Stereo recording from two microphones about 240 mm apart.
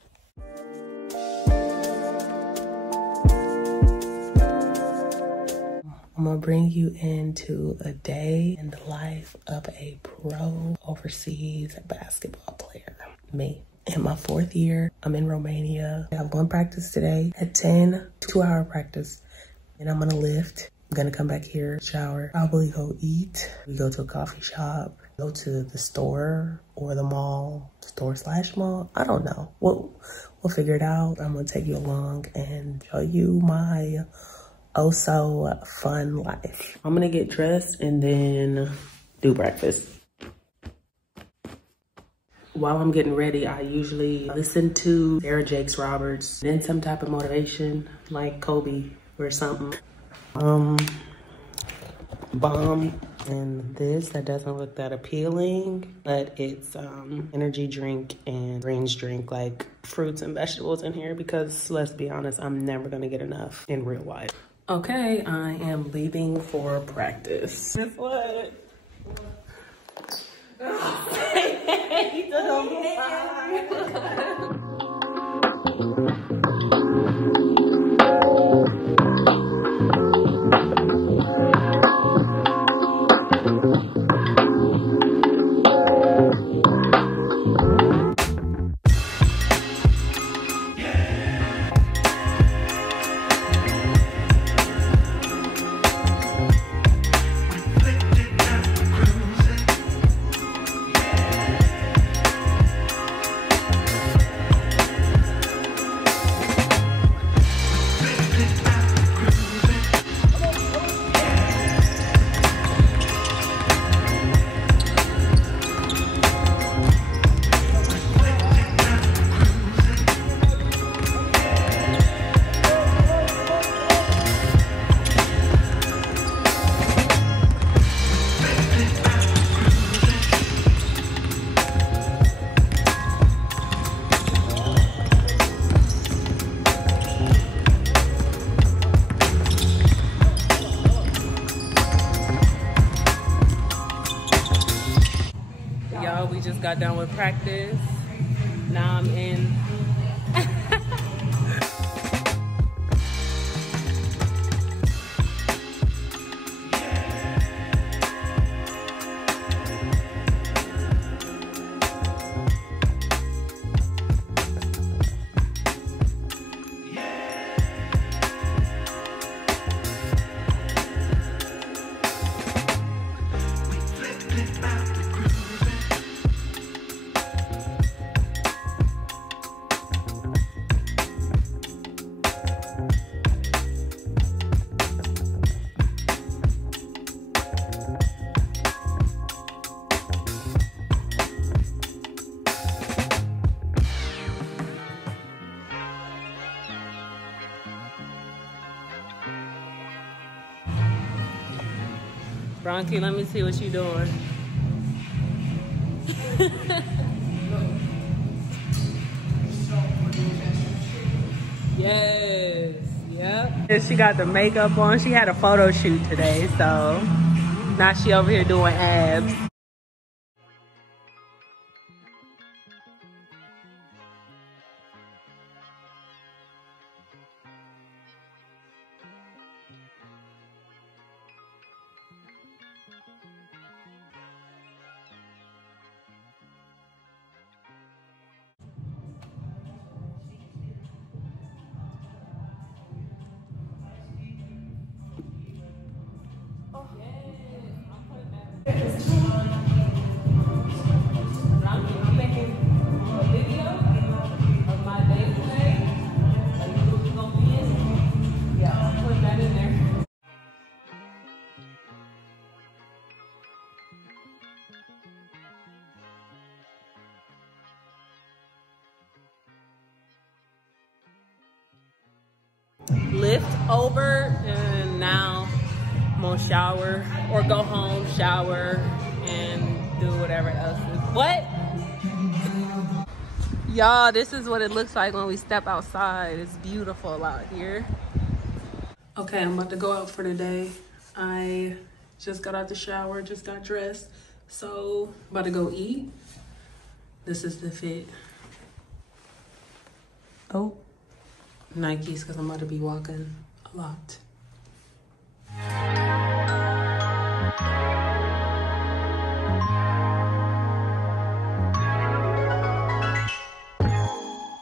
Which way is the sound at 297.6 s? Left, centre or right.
Centre.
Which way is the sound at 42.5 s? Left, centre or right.
Centre.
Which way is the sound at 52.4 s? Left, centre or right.
Centre.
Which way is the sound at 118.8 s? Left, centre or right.
Centre.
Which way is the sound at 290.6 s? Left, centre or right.
Centre.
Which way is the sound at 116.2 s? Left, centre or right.
Centre.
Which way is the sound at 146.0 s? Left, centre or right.
Centre.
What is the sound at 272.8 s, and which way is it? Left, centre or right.
Music, centre.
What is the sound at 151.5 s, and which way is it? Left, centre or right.
Drum, centre.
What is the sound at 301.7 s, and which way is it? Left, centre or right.
Speech, centre.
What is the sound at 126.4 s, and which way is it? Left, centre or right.
Music, centre.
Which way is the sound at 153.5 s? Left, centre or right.
Centre.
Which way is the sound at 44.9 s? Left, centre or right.
Centre.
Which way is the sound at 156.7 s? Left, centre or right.
Centre.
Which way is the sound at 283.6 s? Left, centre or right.
Centre.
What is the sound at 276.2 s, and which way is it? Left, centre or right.
Speech, centre.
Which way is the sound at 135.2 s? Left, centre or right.
Centre.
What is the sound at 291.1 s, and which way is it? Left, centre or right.
Speech, left.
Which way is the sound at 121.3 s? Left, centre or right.
Centre.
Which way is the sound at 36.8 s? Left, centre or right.
Centre.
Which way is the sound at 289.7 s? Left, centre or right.
Centre.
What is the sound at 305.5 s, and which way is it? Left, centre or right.
Music, centre.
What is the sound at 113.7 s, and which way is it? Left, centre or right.
Music, centre.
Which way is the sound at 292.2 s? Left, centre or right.
Centre.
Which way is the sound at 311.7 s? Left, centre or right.
Centre.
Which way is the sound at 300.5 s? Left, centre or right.
Centre.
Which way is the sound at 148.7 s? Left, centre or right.
Centre.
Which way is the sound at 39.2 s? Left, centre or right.
Centre.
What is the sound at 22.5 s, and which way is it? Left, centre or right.
Speech, centre.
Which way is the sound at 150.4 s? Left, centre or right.
Centre.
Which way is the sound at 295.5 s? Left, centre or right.
Centre.